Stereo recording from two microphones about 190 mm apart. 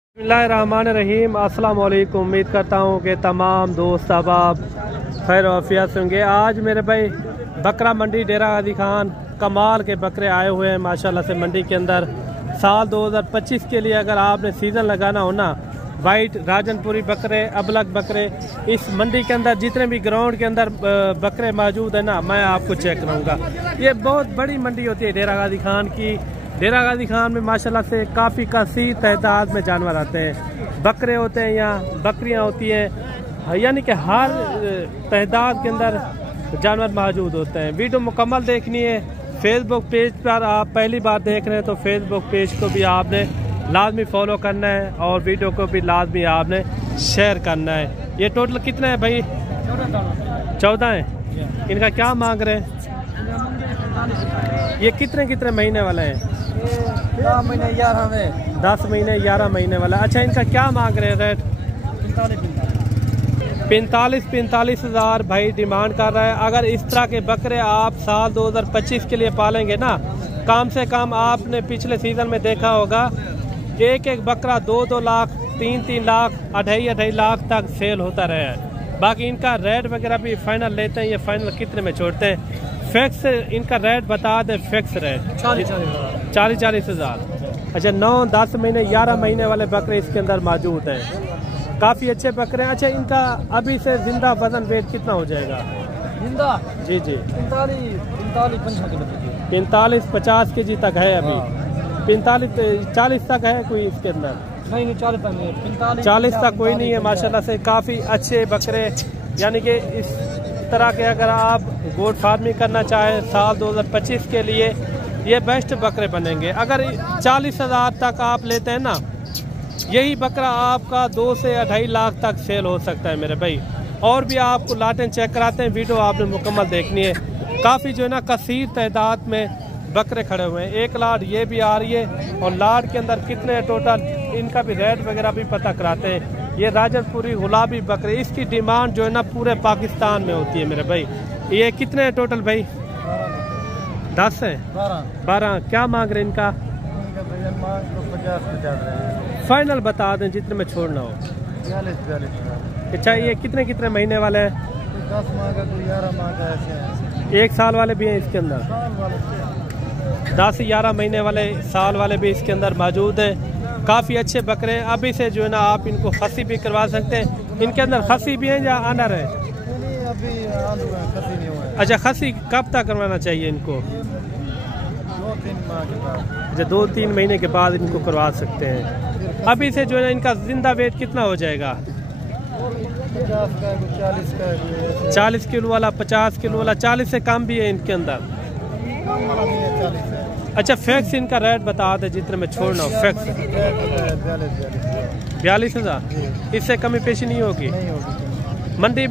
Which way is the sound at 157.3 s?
15° left (ahead or behind).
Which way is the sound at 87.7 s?
15° left (ahead or behind).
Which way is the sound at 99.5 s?
25° left (ahead or behind).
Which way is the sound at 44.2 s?
10° right (ahead or behind).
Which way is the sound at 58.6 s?
15° left (ahead or behind).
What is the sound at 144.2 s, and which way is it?
Speech, 10° left (ahead or behind).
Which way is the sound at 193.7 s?
65° right (ahead or behind).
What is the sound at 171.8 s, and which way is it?
Speech, centre (ahead or behind).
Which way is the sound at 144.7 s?
5° right (ahead or behind).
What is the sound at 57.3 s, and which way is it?
Speech, 20° right (ahead or behind).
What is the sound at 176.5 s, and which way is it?
Speech, 15° left (ahead or behind).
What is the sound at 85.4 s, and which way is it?
Speech, 15° right (ahead or behind).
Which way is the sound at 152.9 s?
10° left (ahead or behind).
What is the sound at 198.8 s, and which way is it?
Speech, 5° left (ahead or behind).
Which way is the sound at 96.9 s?
25° left (ahead or behind).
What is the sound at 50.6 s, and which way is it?
Speech, centre (ahead or behind).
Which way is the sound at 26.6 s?
Centre (ahead or behind).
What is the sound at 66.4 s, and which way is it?
Speech, 5° left (ahead or behind).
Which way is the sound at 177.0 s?
15° left (ahead or behind).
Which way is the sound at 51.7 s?
10° left (ahead or behind).